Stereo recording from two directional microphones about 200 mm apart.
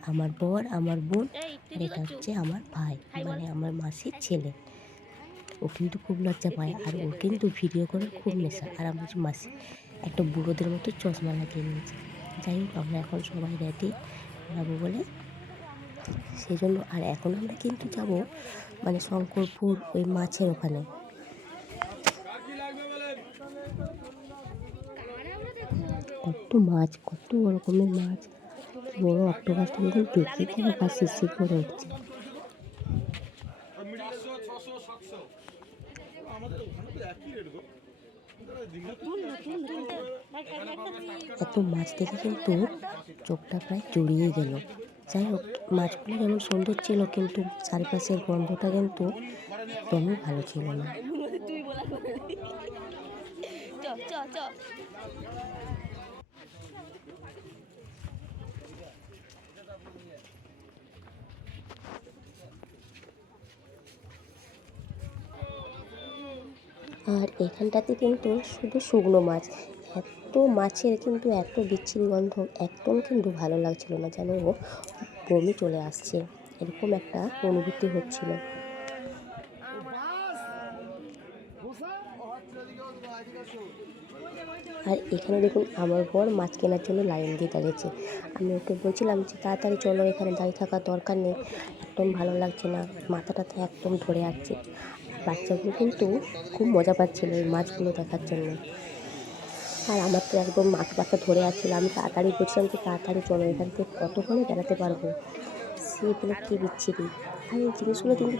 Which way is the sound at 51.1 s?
35° right (ahead or behind).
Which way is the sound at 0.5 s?
5° left (ahead or behind).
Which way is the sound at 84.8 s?
20° left (ahead or behind).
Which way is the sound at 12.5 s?
10° left (ahead or behind).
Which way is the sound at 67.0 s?
25° left (ahead or behind).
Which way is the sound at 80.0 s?
60° right (ahead or behind).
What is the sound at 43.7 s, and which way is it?
A woman's voice, 15° left (ahead or behind).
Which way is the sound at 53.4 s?
Centre (ahead or behind).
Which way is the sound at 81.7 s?
60° right (ahead or behind).